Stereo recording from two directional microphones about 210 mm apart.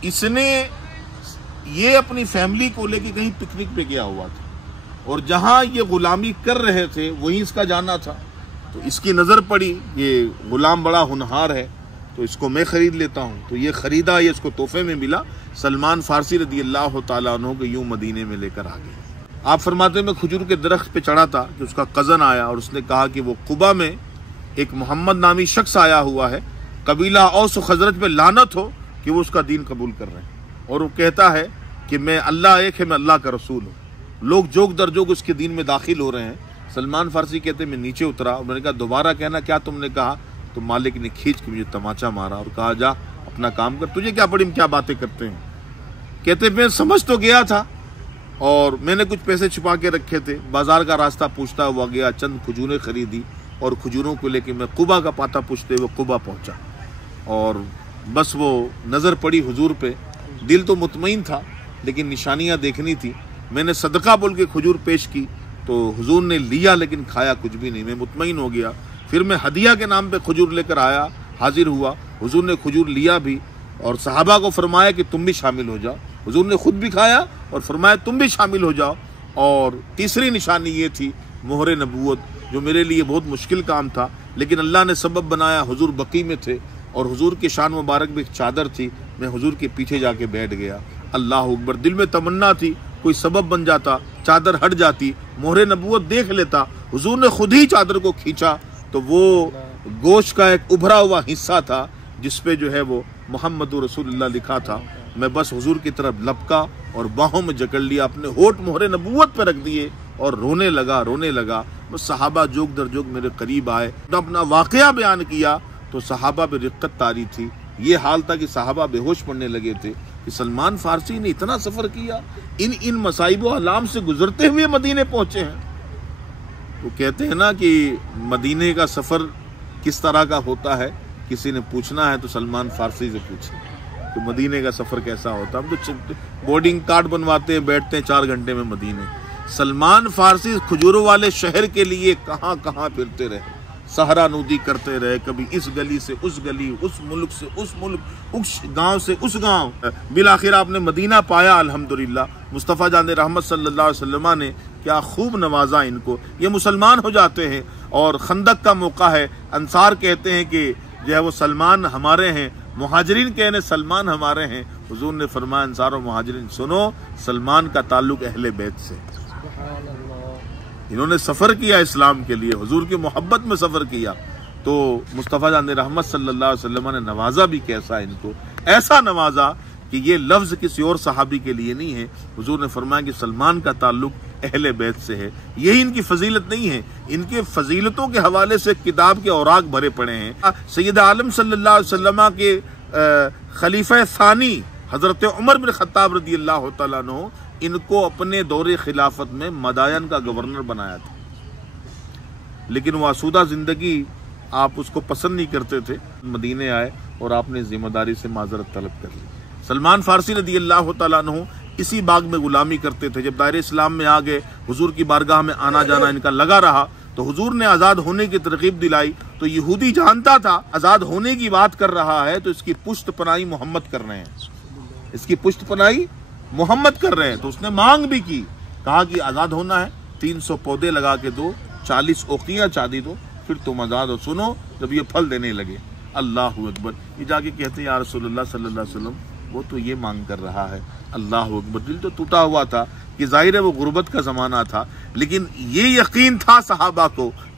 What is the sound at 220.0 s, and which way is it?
Speech, 5° right (ahead or behind).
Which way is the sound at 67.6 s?
Centre (ahead or behind).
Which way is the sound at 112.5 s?
5° right (ahead or behind).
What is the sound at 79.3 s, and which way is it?
Speech, centre (ahead or behind).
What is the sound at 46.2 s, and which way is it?
Speech, 5° left (ahead or behind).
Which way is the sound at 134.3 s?
5° left (ahead or behind).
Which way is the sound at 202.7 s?
5° right (ahead or behind).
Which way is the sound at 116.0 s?
Centre (ahead or behind).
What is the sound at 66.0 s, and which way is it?
Speech, 5° left (ahead or behind).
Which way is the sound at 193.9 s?
5° right (ahead or behind).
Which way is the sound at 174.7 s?
15° right (ahead or behind).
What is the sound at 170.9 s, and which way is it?
Speech, 5° left (ahead or behind).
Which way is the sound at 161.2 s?
5° right (ahead or behind).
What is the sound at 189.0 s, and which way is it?
Speech, 5° right (ahead or behind).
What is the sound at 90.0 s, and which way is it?
A man's voice, centre (ahead or behind).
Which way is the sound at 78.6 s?
10° right (ahead or behind).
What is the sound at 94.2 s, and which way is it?
A man's voice, centre (ahead or behind).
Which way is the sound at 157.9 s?
5° right (ahead or behind).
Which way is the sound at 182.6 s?
5° right (ahead or behind).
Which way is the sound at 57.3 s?
5° left (ahead or behind).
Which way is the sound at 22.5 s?
Centre (ahead or behind).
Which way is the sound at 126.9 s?
Centre (ahead or behind).